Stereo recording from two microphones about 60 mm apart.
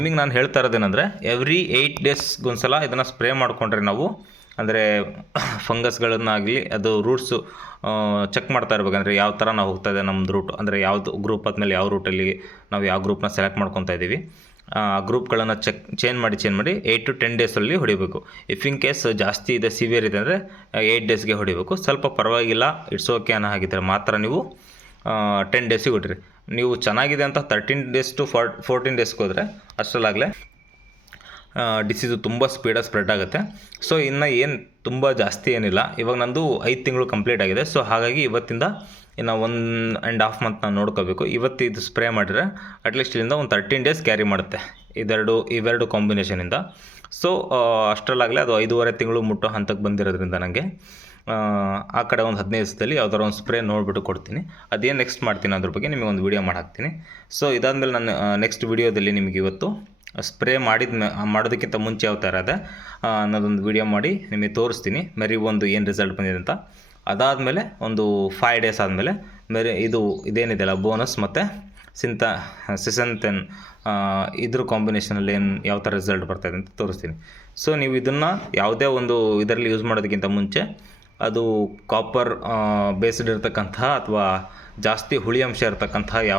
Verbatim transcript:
ನಿಮಗೆ ನಾನು ಹೇಳ್ತಾ ಇರೋದೇನೆಂದರೆ ಎವ್ರಿ ಏಯ್ಟ್ ಡೇಸ್ಗೊಂದ್ಸಲ ಇದನ್ನು ಸ್ಪ್ರೇ ಮಾಡಿಕೊಂಡ್ರೆ ನಾವು ಅಂದರೆ ಫಂಗಸ್ಗಳನ್ನಾಗಲಿ ಅದು ರೂಟ್ಸು ಚೆಕ್ ಮಾಡ್ತಾ ಇರಬೇಕಂದ್ರೆ ಯಾವ ಥರ ನಾವು ಹೋಗ್ತಾ ಇದೆ ನಮ್ಮದು ರೂಟ್, ಅಂದರೆ ಯಾವುದು ಗ್ರೂಪ್ ಆದಮೇಲೆ ಯಾವ ರೂಟಲ್ಲಿ ನಾವು ಯಾವ ಗ್ರೂಪ್ನ ಸೆಲೆಕ್ಟ್ ಮಾಡ್ಕೊತಾ ಇದ್ದೀವಿ ಆ ಗ್ರೂಪ್ಗಳನ್ನು ಚೆಕ್ ಚೇಂಜ್ ಮಾಡಿ ಚೇಂಜ್ ಮಾಡಿ ಏಯ್ಟ್ ಟು ಟೆನ್ ಡೇಸಲ್ಲಿ ಹೊಡಿಬೇಕು. ಇಫ್ ಇನ್ ಕೇಸ್ ಜಾಸ್ತಿ ಇದೆ, ಸಿವಿಯರ್ ಇದೆ ಅಂದರೆ ಏಯ್ಟ್ ಡೇಸ್ಗೆ ಹೊಡಿಬೇಕು. ಸ್ವಲ್ಪ ಪರವಾಗಿಲ್ಲ, ಇಟ್ಸ್ ಓಕೆ ಅನ್ನೋ ಹಾಗಿದ್ದರೆ ಮಾತ್ರ ನೀವು ಟೆನ್ ಡೇಸಿಗೆ ಹೊಡಿರಿ. ನೀವು ಚೆನ್ನಾಗಿದೆ ಅಂತ thirteen days to four fourteen ಡೇಸ್ಗೆ ಹೋದರೆ ಅಷ್ಟರಲ್ಲಾಗಲೇ ಡಿಸೀಸು ತುಂಬ ಸ್ಪೀಡಾಗಿ ಸ್ಪ್ರೆಡ್ ಆಗುತ್ತೆ. ಸೊ ಇನ್ನು ಏನು ತುಂಬ ಜಾಸ್ತಿ ಏನಿಲ್ಲ, ಇವಾಗ ನಂದು ಐದು ತಿಂಗಳು ಕಂಪ್ಲೀಟ್ ಆಗಿದೆ. ಸೊ ಹಾಗಾಗಿ ಇವತ್ತಿಂದ ಇನ್ನು ಒನ್ ಆ್ಯಂಡ್ ಹಾಫ್ ಮಂತ್ ನಾನು ನೋಡ್ಕೋಬೇಕು. ಇವತ್ತು ಇದು ಸ್ಪ್ರೇ ಮಾಡಿದರೆ ಅಟ್ಲೀಸ್ಟ್ ಇಲ್ಲಿಂದ ಒಂದು ತರ್ಟೀನ್ ಡೇಸ್ ಕ್ಯಾರಿ ಮಾಡುತ್ತೆ ಇದೆರಡು ಇವೆರಡು ಕಾಂಬಿನೇಷನಿಂದ. ಸೊ ಅಷ್ಟರಲ್ಲಾಗಲೇ ಅದು ಐದೂವರೆ ತಿಂಗಳು ಮುಟ್ಟೋ ಹಂತಕ್ಕೆ ಬಂದಿರೋದ್ರಿಂದ ನನಗೆ ಆ ಕಡೆ ಒಂದು ಹದಿನೈದು ದಿವಸದಲ್ಲಿ ಯಾವ್ದಾರು ಒಂದು ಸ್ಪ್ರೇ ನೋಡಿಬಿಟ್ಟು ಕೊಡ್ತೀನಿ. ಅದೇನು ನೆಕ್ಸ್ಟ್ ಮಾಡ್ತೀನಿ ಅದ್ರ ಬಗ್ಗೆ ನಿಮಗೆ ಒಂದು ವೀಡಿಯೋ ಮಾಡಿ ಹಾಕ್ತೀನಿ. ಸೊ ಇದಾದಮೇಲೆ ನಾನು ನೆಕ್ಸ್ಟ್ ವೀಡಿಯೋದಲ್ಲಿ ನಿಮಗೆ ಇವತ್ತು ಸ್ಪ್ರೇ ಮಾಡಿದ ಮಾಡೋದಕ್ಕಿಂತ ಮುಂಚೆ ಯಾವ ಥರ ಇದೆ ಅನ್ನೋದೊಂದು ವೀಡಿಯೋ ಮಾಡಿ ನಿಮಗೆ ತೋರಿಸ್ತೀನಿ, ಮೆರಿ ಒಂದು ಏನು ರಿಸಲ್ಟ್ ಬಂದಿದೆ ಅಂತ. ಅದಾದಮೇಲೆ ಒಂದು ಫೈವ್ ಡೇಸ್ ಆದಮೇಲೆ ಮೆರಿ ಇದು ಇದೇನಿದೆಯಲ್ಲ ಬೋನಸ್ ಮತ್ತು ಸಿಂತ ಸಿಸಂತೆನ್ ಇದ್ರ ಕಾಂಬಿನೇಷನಲ್ಲಿ ಏನು ಯಾವ ಥರ ರಿಸಲ್ಟ್ ಬರ್ತಾಯಿದೆ ಅಂತ ತೋರಿಸ್ತೀನಿ. ಸೊ ನೀವು ಇದನ್ನು ಯಾವುದೇ ಒಂದು ಇದರಲ್ಲಿ ಯೂಸ್ ಮಾಡೋದಕ್ಕಿಂತ ಮುಂಚೆ ಅದು ಕಾಪರ್ ಬೇಸ್ಡ್ ಇರತಕ್ಕಂತಹ ಅಥವಾ ಜಾಸ್ತಿ ಹುಳಿ ಅಂಶ ಇರತಕ್ಕಂತಹ ಯಾವ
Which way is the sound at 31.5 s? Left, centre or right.
Left.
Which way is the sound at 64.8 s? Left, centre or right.
Left.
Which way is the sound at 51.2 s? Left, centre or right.
Left.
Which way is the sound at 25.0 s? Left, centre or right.
Left.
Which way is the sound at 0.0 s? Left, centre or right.
Left.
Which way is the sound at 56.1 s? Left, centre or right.
Left.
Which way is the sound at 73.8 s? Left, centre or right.
Left.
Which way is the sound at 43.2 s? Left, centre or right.
Left.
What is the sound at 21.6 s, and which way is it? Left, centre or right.
Speech, left.